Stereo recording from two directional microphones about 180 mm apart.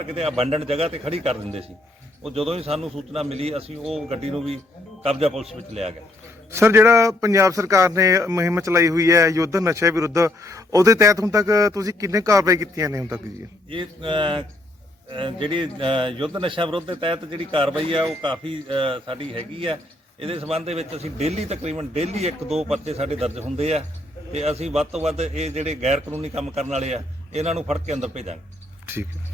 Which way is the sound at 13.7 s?
30° right (ahead or behind).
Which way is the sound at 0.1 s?
35° right (ahead or behind).